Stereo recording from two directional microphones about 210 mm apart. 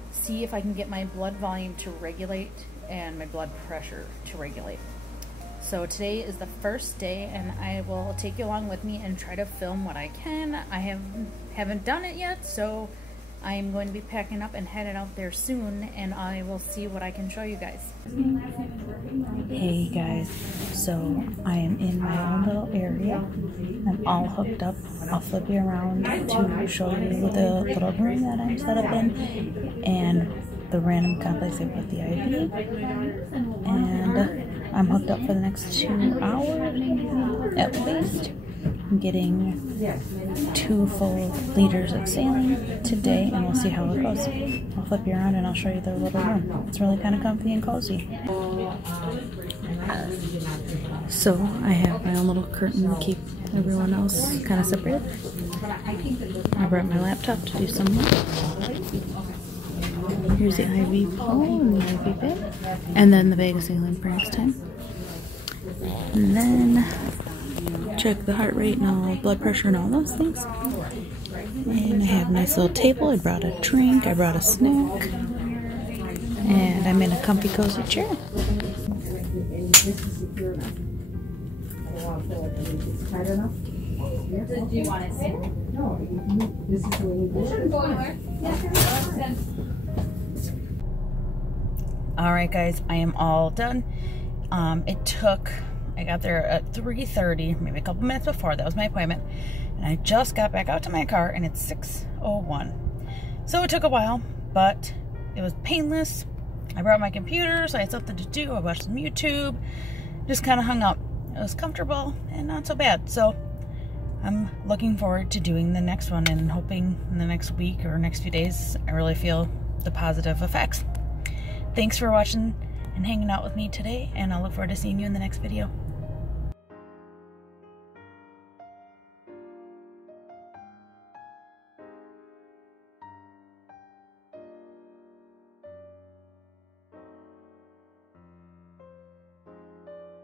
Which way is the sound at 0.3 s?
10° right (ahead or behind).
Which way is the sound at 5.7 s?
5° right (ahead or behind).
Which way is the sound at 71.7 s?
30° right (ahead or behind).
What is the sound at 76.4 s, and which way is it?
Speech, 5° right (ahead or behind).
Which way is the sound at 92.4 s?
Centre (ahead or behind).